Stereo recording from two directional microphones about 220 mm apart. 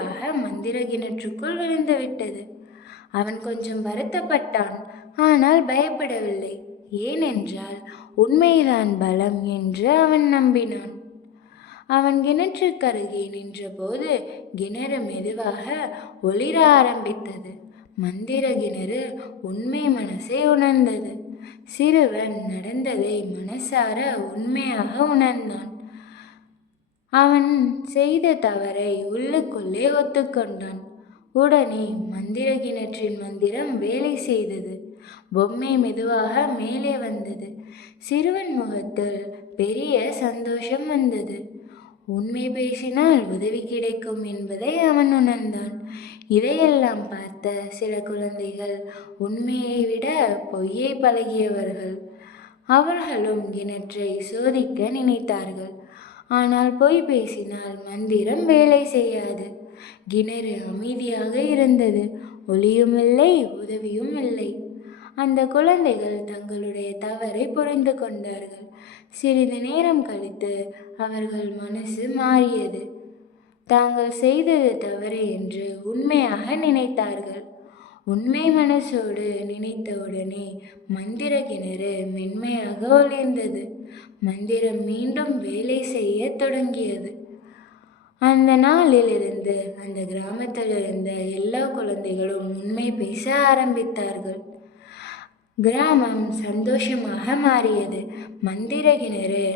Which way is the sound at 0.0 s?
50° left (ahead or behind).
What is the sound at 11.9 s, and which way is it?
A woman's voice, 50° left (ahead or behind).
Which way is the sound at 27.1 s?
50° left (ahead or behind).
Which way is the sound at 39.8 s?
50° left (ahead or behind).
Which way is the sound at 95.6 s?
50° left (ahead or behind).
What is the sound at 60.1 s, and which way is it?
A woman's voice, 50° left (ahead or behind).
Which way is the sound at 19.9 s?
50° left (ahead or behind).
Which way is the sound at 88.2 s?
50° left (ahead or behind).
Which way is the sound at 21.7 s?
50° left (ahead or behind).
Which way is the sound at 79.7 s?
50° left (ahead or behind).